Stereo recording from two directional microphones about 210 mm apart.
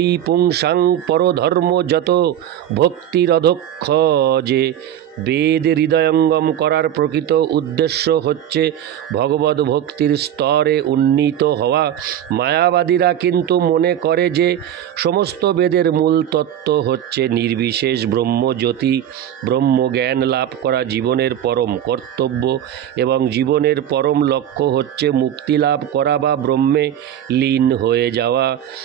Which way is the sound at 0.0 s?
50° right (ahead or behind).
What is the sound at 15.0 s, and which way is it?
Speech, 50° right (ahead or behind).